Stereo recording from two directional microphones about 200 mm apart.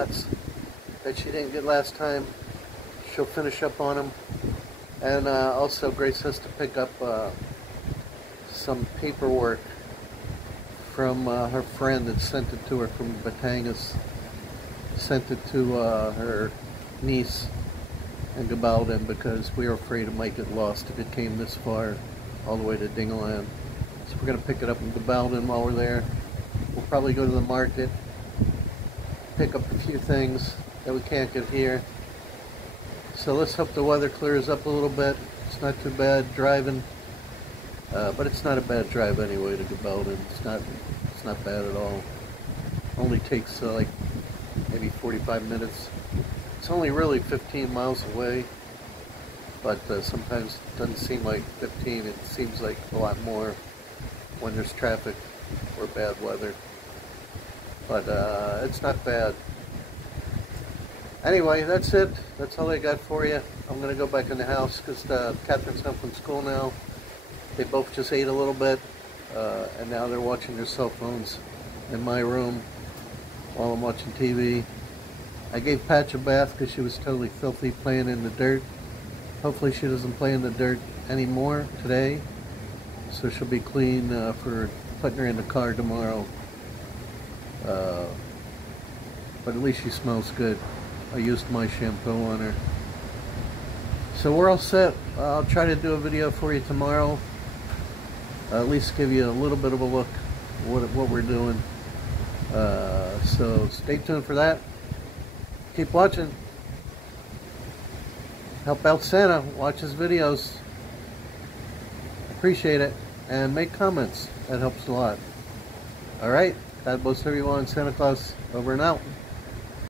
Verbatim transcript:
that she didn't get last time. She'll finish up on them. And uh, also Grace has to pick up uh, some paperwork from uh, her friend that sent it to her from Batangas. Sent it to uh, her niece in Gabaldon because we were afraid it might get lost if it came this far all the way to Dingalan. So we're going to pick it up in Gabaldon while we're there. We'll probably go to the market, pick up a few things that we can't get here. So let's hope the weather clears up a little bit. It's not too bad driving, uh, but it's not a bad drive anyway to Gabaldon. It's not, it's not bad at all. Only takes uh, like maybe forty-five minutes. It's only really fifteen miles away, but uh, sometimes it doesn't seem like fifteen. It seems like a lot more when there's traffic or bad weather. But uh, it's not bad. Anyway, that's it. That's all I got for you. I'm going to go back in the house because uh, Catherine's home from school now. They both just ate a little bit, uh, and now they're watching their cell phones in my room while I'm watching T V. I gave Patch a bath because she was totally filthy playing in the dirt. Hopefully she doesn't play in the dirt anymore today, so she'll be clean uh, for putting her in the car tomorrow. Uh, but at least she smells good. I used my shampoo on her. So we're all set. Uh, I'll try to do a video for you tomorrow. Uh, at least give you a little bit of a look at what, what we're doing. Uh, so stay tuned for that. Keep watching. Help out Santa. Watch his videos. Appreciate it. And make comments. That helps a lot. Alright. God bless everyone. Santa Claus over and out.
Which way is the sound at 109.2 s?
15° left (ahead or behind).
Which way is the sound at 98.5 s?
15° left (ahead or behind).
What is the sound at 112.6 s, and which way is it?
Speech, 20° left (ahead or behind).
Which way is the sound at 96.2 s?
10° left (ahead or behind).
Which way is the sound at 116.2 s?
10° left (ahead or behind).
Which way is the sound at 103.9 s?
15° left (ahead or behind).